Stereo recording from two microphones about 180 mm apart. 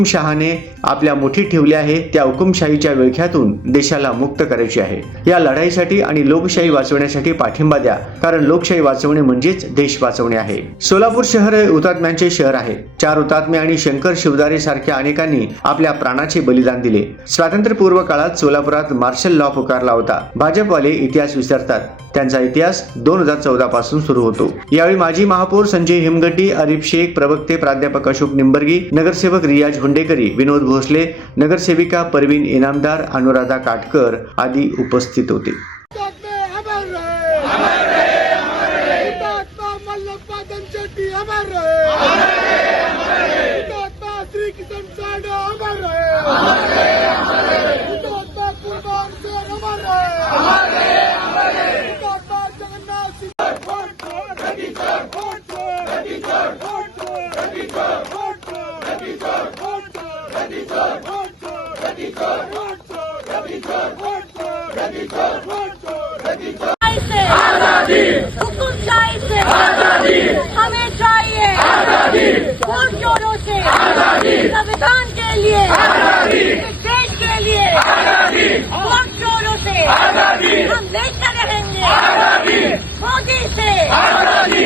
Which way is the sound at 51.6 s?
25° left (ahead or behind).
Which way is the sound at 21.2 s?
20° right (ahead or behind).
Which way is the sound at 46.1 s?
25° right (ahead or behind).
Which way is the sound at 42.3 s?
Centre (ahead or behind).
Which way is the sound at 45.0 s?
Centre (ahead or behind).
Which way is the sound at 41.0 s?
Centre (ahead or behind).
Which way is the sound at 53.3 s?
Centre (ahead or behind).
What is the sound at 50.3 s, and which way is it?
Crowd, 25° left (ahead or behind).